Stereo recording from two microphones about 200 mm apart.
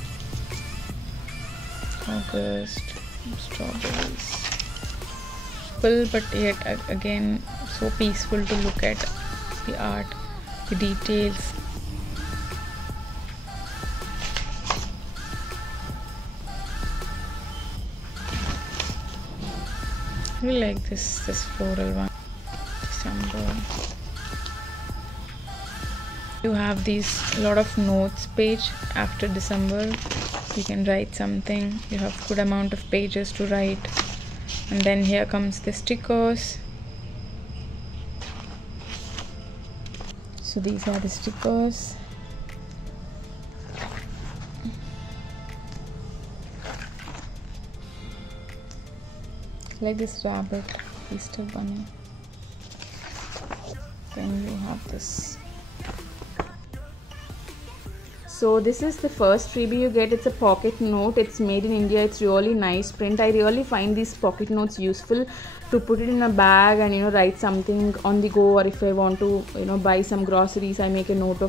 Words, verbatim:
August, strawberries. Full, but yet again so peaceful to look at. The art, the details. I really like this this floral one. December. You have these a lot of notes page after December. You can write something. You have good amount of pages to write. And then here comes the stickers. So these are the stickers. Like this rabbit, Easter bunny. Then we have this. So this is the first freebie you get. It's a pocket note. It's made in India. It's really nice print. I really find these pocket notes useful to put it in a bag and, you know, write something on the go, or if I want to, you know, buy some groceries, I make a note of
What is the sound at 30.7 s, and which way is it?
Speech, centre (ahead or behind).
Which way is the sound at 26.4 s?
Centre (ahead or behind).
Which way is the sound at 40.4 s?
25° right (ahead or behind).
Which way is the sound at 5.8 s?
5° left (ahead or behind).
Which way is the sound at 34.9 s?
Centre (ahead or behind).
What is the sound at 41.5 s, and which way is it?
Speech, 25° right (ahead or behind).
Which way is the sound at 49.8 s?
25° right (ahead or behind).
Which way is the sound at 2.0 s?
Centre (ahead or behind).